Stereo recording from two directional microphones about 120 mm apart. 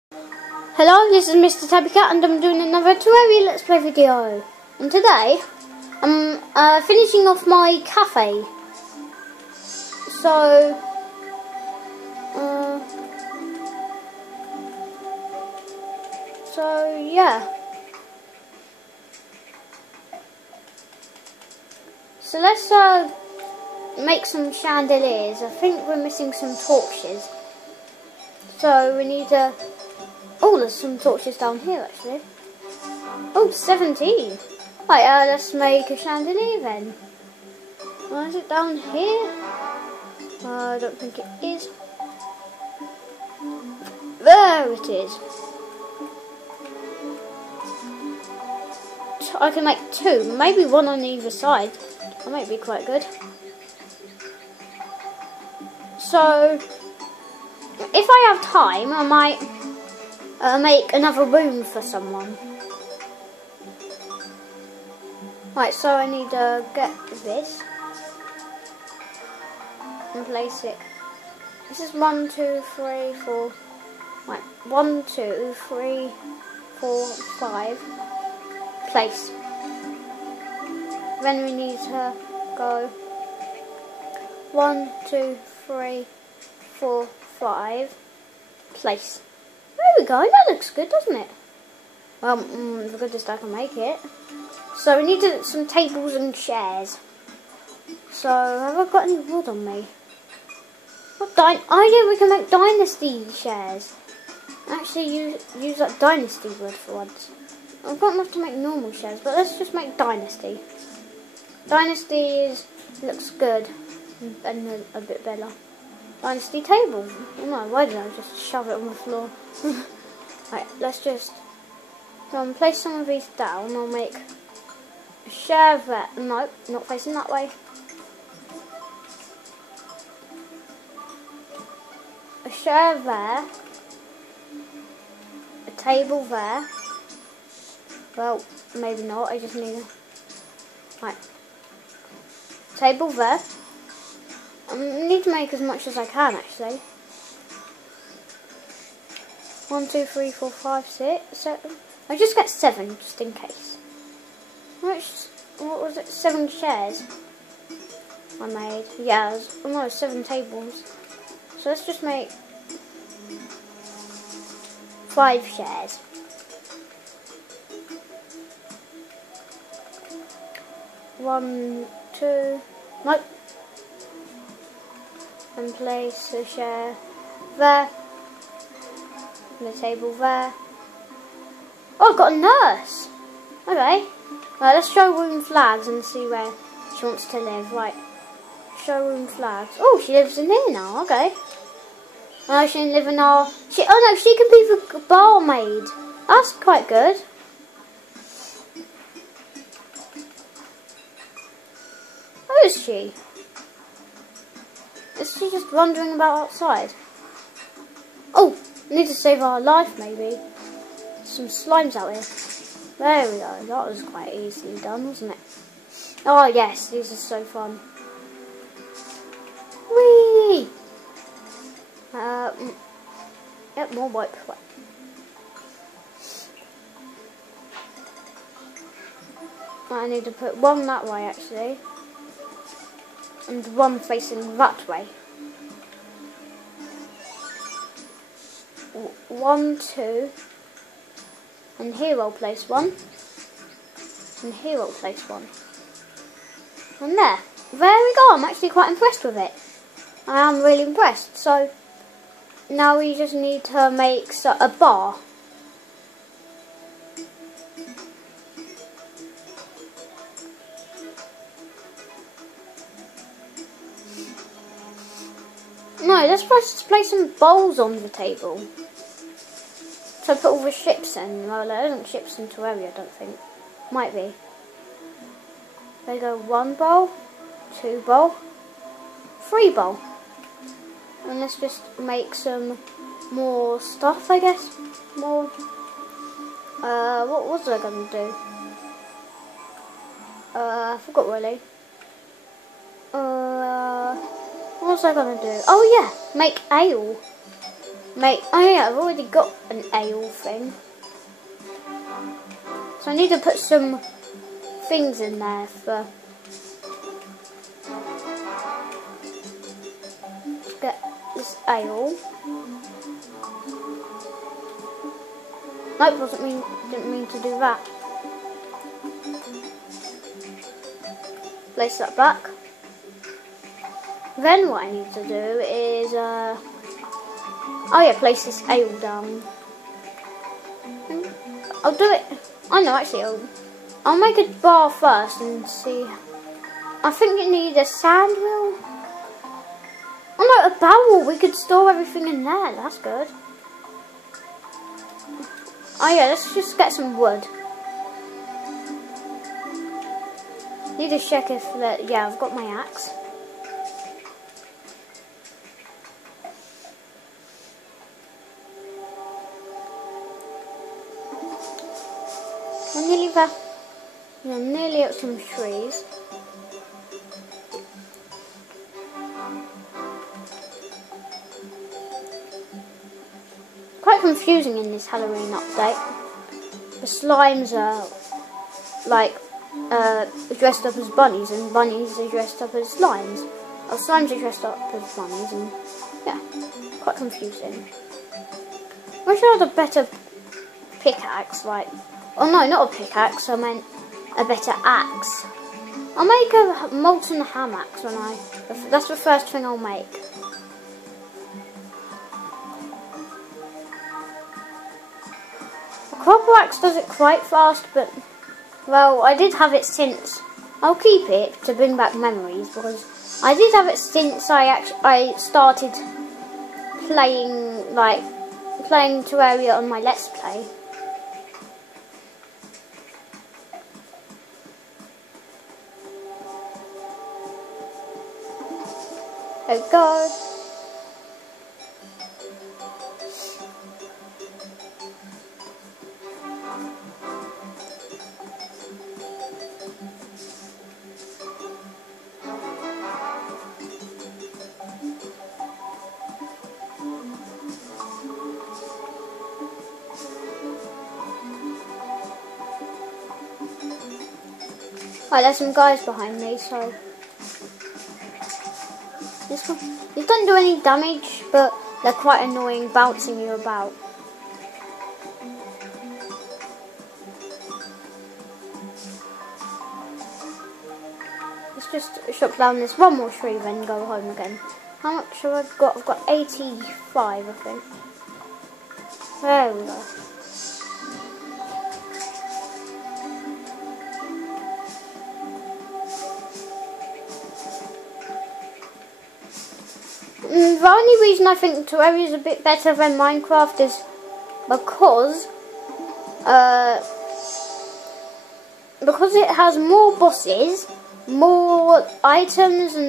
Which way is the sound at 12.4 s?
25° right (ahead or behind).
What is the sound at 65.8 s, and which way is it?
A child's voice, 20° right (ahead or behind).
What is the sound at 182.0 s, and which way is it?
A woman's voice, 20° right (ahead or behind).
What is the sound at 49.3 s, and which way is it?
A child's voice, 15° right (ahead or behind).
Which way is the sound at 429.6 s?
20° right (ahead or behind).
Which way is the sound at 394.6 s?
15° right (ahead or behind).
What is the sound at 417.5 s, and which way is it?
A child's voice, 5° right (ahead or behind).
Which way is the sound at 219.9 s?
20° right (ahead or behind).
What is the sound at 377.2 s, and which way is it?
Speech, 20° right (ahead or behind).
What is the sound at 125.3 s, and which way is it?
Speech, 20° right (ahead or behind).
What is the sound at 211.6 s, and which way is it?
Speech, 25° right (ahead or behind).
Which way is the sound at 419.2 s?
20° right (ahead or behind).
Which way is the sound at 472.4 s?
20° right (ahead or behind).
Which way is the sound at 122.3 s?
20° right (ahead or behind).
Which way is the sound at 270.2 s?
20° right (ahead or behind).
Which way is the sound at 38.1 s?
10° right (ahead or behind).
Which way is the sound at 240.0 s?
10° right (ahead or behind).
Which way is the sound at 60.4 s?
15° right (ahead or behind).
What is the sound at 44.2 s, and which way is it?
A child's voice, 5° right (ahead or behind).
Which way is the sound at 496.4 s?
20° right (ahead or behind).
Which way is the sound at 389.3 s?
20° right (ahead or behind).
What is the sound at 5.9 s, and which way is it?
A child's voice, 30° right (ahead or behind).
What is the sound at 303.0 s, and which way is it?
A child's voice, 25° right (ahead or behind).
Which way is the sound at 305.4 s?
15° right (ahead or behind).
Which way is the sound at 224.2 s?
20° right (ahead or behind).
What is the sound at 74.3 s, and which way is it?
Speech, 15° right (ahead or behind).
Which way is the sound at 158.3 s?
5° right (ahead or behind).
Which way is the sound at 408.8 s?
20° right (ahead or behind).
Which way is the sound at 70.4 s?
15° left (ahead or behind).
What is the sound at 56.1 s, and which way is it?
A child's voice, 10° right (ahead or behind).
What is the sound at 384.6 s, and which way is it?
Speech, 20° right (ahead or behind).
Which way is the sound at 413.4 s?
20° right (ahead or behind).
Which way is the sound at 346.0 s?
20° right (ahead or behind).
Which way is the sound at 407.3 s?
20° right (ahead or behind).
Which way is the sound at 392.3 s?
20° right (ahead or behind).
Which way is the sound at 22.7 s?
20° right (ahead or behind).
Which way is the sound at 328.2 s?
20° right (ahead or behind).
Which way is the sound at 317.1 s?
20° right (ahead or behind).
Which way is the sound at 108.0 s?
25° right (ahead or behind).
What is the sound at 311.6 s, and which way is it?
Speech, 10° right (ahead or behind).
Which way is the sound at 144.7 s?
25° right (ahead or behind).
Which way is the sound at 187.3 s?
20° right (ahead or behind).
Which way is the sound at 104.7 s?
20° right (ahead or behind).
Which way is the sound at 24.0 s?
25° right (ahead or behind).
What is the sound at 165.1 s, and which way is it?
A woman's voice, 20° right (ahead or behind).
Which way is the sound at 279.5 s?
15° right (ahead or behind).